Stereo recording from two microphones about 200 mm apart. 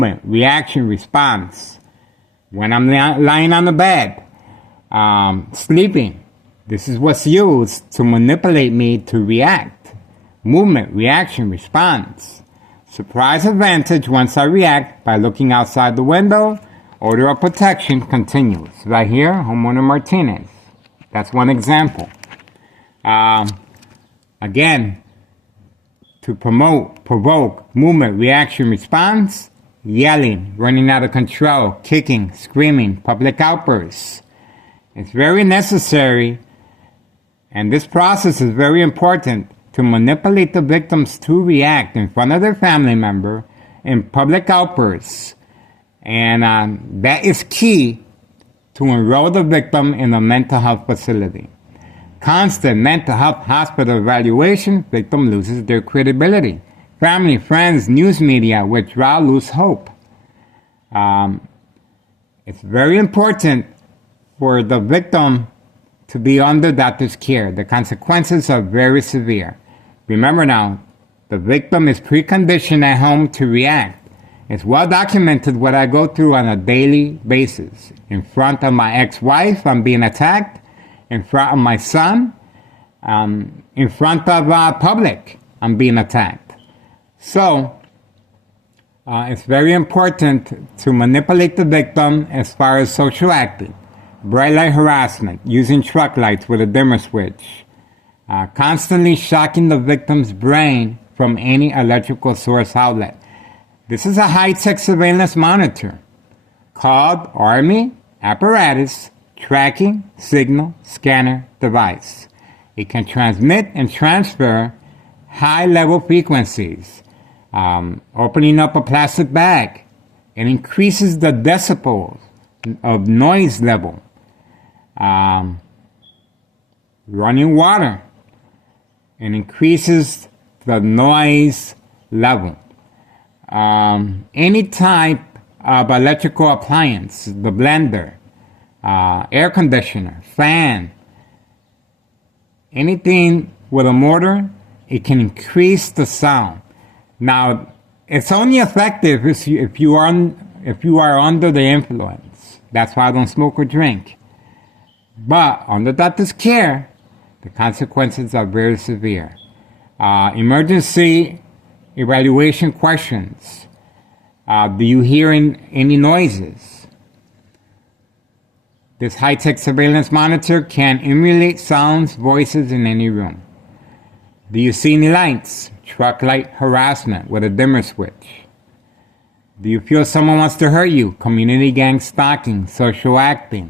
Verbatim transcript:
reaction, response. When I'm lying on the bed, um, sleeping, this is what's used to manipulate me to react. Movement, reaction, response. Surprise advantage once I react by looking outside the window. Order of protection continues. Right here, Homeowner Martinez. That's one example. Um, again, to promote, provoke, movement, reaction, response. Yelling, running out of control, kicking, screaming, public outbursts. It's very necessary, and this process is very important to manipulate the victims to react in front of their family member in public outbursts. And um, that is key to enroll the victim in a mental health facility. Constant mental health hospital evaluation, victim loses their credibility. Family, friends, news media withdraw, lose hope. Um, it's very important for the victim to be under doctor's care. The consequences are very severe. Remember now, the victim is preconditioned at home to react. It's well documented what I go through on a daily basis. In front of my ex-wife, I'm being attacked. In front of my son, um, in front of uh, public, I'm being attacked. So, uh, it's very important to manipulate the victim as far as social acting. Bright light harassment, using truck lights with a dimmer switch. Uh, constantly shocking the victim's brain from any electrical source outlet. This is a high-tech surveillance monitor called Army Apparatus Tracking Signal Scanner Device. It can transmit and transfer high-level frequencies. Um, opening up a plastic bag, it increases the decibels of noise level. Um, running water, it increases the noise level. Um, any type of electrical appliance, the blender, uh, air conditioner, fan, anything with a motor, it can increase the sound. Now, it's only effective if you, if you are if you are under the influence. That's why I don't smoke or drink. But under doctor's care, the consequences are very severe. Uh, emergency evaluation questions. Uh, do you hear in, any noises? This high-tech surveillance monitor can emulate sounds, voices in any room. Do you see any lights? Truck light harassment with a dimmer switch. Do you feel someone wants to hurt you? Community gang stalking, social acting.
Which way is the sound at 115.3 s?
40° right (ahead or behind).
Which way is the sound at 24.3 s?
40° right (ahead or behind).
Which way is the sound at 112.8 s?
40° right (ahead or behind).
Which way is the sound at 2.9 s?
35° right (ahead or behind).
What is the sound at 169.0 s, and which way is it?
Speech, 40° right (ahead or behind).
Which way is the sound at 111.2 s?
40° right (ahead or behind).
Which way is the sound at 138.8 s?
40° right (ahead or behind).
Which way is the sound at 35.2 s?
35° right (ahead or behind).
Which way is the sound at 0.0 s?
35° right (ahead or behind).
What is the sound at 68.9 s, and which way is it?
Speech, 45° right (ahead or behind).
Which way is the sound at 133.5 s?
40° right (ahead or behind).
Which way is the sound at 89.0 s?
40° right (ahead or behind).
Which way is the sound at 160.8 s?
40° right (ahead or behind).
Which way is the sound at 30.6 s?
45° right (ahead or behind).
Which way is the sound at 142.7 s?
45° right (ahead or behind).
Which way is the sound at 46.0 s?
40° right (ahead or behind).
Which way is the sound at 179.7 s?
40° right (ahead or behind).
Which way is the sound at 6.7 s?
40° right (ahead or behind).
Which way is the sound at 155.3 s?
45° right (ahead or behind).